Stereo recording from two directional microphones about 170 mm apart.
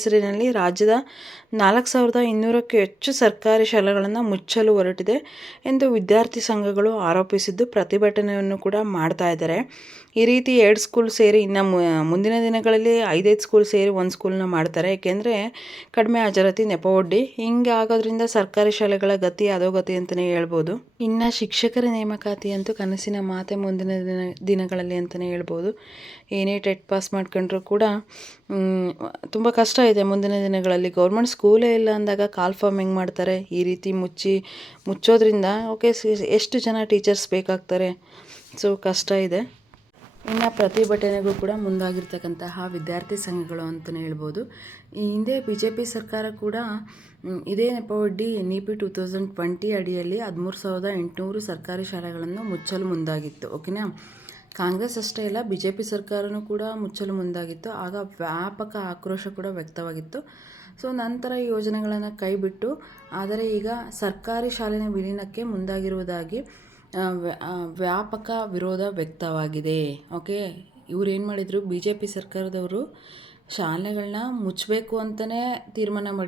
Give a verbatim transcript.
ಹೆಸರಿನಲ್ಲಿ ರಾಜ್ಯದ ನಾಲ್ಕು ಸಾವಿರದ ಇನ್ನೂರಕ್ಕೂ ಹೆಚ್ಚು ಸರ್ಕಾರಿ ಶಾಲೆಗಳನ್ನು ಮುಚ್ಚಲು ಹೊರಟಿದೆ ಎಂದು ವಿದ್ಯಾರ್ಥಿ ಸಂಘಗಳು ಆರೋಪಿಸಿದ್ದು ಪ್ರತಿಭಟನೆಯನ್ನು ಕೂಡ ಮಾಡ್ತಾ ಇದ್ದಾರೆ. ಈ ರೀತಿ ಎರಡು ಸ್ಕೂಲ್ ಸೇರಿ ಇನ್ನು ಮುಂದಿನ ದಿನಗಳಲ್ಲಿ ಐದೈದು ಸ್ಕೂಲ್ ಸೇರಿ ಒಂದು ಸ್ಕೂಲ್ನ ಮಾಡ್ತಾರೆ. ಏಕೆಂದರೆ ಕಡಿಮೆ ಹಾಜರಾತಿ ನೆಪ ಒಡ್ಡಿ ಹಿಂಗೆ ಆಗೋದ್ರಿಂದ ಸರ್ಕಾರಿ ಶಾಲೆಗಳ ಗತಿ ಅಧೋಗತಿ ಅಂತಲೇ ಹೇಳ್ಬೋದು. ಇನ್ನು ಶಿಕ್ಷಕರ ನೇಮಕಾತಿ ಅಂತೂ ಕನಸಿನ ಮಾತೆ ಮುಂದಿನ ದಿನ ದಿನಗಳಲ್ಲಿ ಅಂತಲೇ ಹೇಳ್ಬೋದು. ಏನೇ ಟೆಟ್ ಪಾಸ್ ಮಾಡ್ಕೊಂಡ್ರೂ ಕೂಡ ತುಂಬ ಕಷ್ಟ ಇದೆ ಮುಂದಿನ ದಿನಗಳಲ್ಲಿ. ಗೌರ್ಮೆಂಟ್ ಸ್ಕೂಲೇ ಇಲ್ಲ ಅಂದಾಗ ಕಾಲ್ ಫಾರ್ಮ್ ಹೆಂಗೆ ಮಾಡ್ತಾರೆ? ಈ ರೀತಿ ಮುಚ್ಚಿ ಮುಚ್ಚೋದ್ರಿಂದ ಓಕೆ ಎಷ್ಟು ಜನ ಟೀಚರ್ಸ್ ಬೇಕಾಗ್ತಾರೆ? ಸೊ ಕಷ್ಟ ಇದೆ. ಇನ್ನು ಪ್ರತಿಭಟನೆಗೂ ಕೂಡ ಮುಂದಾಗಿರ್ತಕ್ಕಂತಹ ವಿದ್ಯಾರ್ಥಿ ಸಂಘಗಳು ಅಂತಲೇ ಹೇಳ್ಬೋದು. ಈ ಹಿಂದೆ ಬಿ ಜೆ ಪಿ ಸರ್ಕಾರ ಕೂಡ ಇದೇ ನೆಪವೊಡ್ಡಿ N E P two thousand twenty ಅಡಿಯಲ್ಲಿ ಹದಿಮೂರು ಸಾವಿರದ ಎಂಟುನೂರು ಸರ್ಕಾರಿ ಶಾಲೆಗಳನ್ನು ಮುಚ್ಚಲು ಮುಂದಾಗಿತ್ತು. ಓಕೆನಾ? ಕಾಂಗ್ರೆಸ್ ಅಷ್ಟೇ ಇಲ್ಲ, ಬಿ ಜೆ ಪಿ ಸರ್ಕಾರನೂ ಕೂಡ ಮುಚ್ಚಲು ಮುಂದಾಗಿತ್ತು. ಆಗ ವ್ಯಾಪಕ ಆಕ್ರೋಶ ಕೂಡ ವ್ಯಕ್ತವಾಗಿತ್ತು. ಸೊ ನಂತರ ಈ ಯೋಜನೆಗಳನ್ನು ಕೈಬಿಟ್ಟು ಆದರೆ ಈಗ ಸರ್ಕಾರಿ ಶಾಲೆಯ ವಿಲೀನಕ್ಕೆ ಮುಂದಾಗಿರುವುದಾಗಿ ವ್ಯಾಪಕ ವಿರೋಧ ವ್ಯಕ್ತವಾಗಿದೆ. ಓಕೆ, ಇವ್ರು ಏನು ಮಾಡಿದರು, ಬಿ ಜೆ ಪಿ ಸರ್ಕಾರದವರು ಶಾಲೆಗಳನ್ನ ಮುಚ್ಚಬೇಕು ಅಂತಲೇ ತೀರ್ಮಾನ ಮಾಡಿ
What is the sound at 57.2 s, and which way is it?
A woman's voice, 20° right (ahead or behind).